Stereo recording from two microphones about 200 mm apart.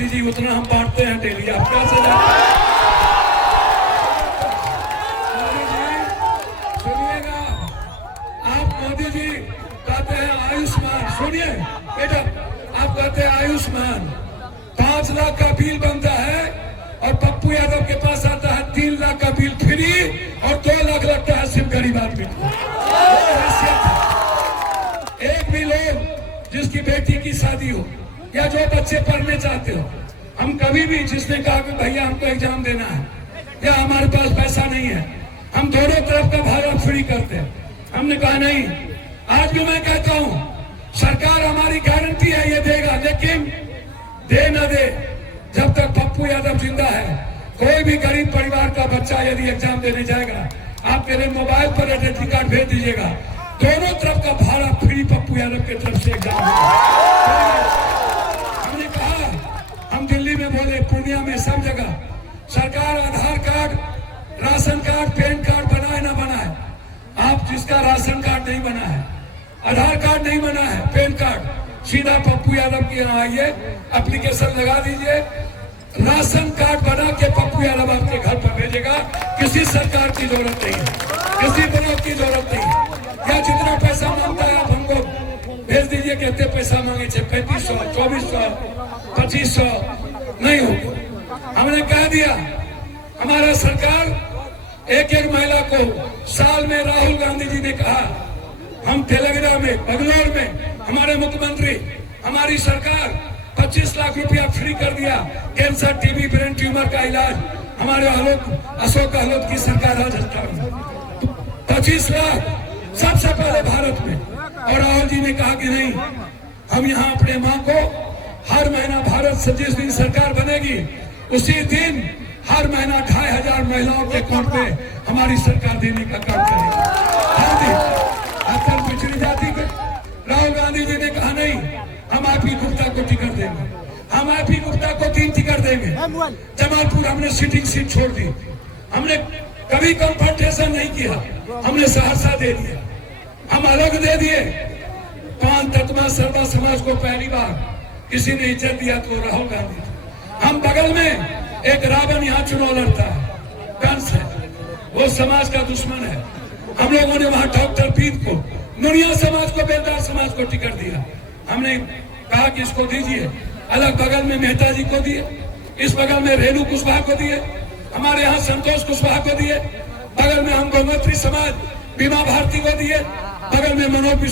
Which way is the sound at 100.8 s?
55° left (ahead or behind).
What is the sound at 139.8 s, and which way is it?
Speech, 55° left (ahead or behind).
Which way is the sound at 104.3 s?
55° left (ahead or behind).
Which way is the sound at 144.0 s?
55° right (ahead or behind).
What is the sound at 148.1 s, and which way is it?
A man's voice, 60° right (ahead or behind).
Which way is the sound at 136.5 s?
55° left (ahead or behind).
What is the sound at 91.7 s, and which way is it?
A man's voice, 55° left (ahead or behind).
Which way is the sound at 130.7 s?
55° right (ahead or behind).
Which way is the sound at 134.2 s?
55° left (ahead or behind).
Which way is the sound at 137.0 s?
55° left (ahead or behind).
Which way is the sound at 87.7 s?
55° left (ahead or behind).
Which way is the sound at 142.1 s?
55° right (ahead or behind).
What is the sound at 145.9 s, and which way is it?
Speech, 55° left (ahead or behind).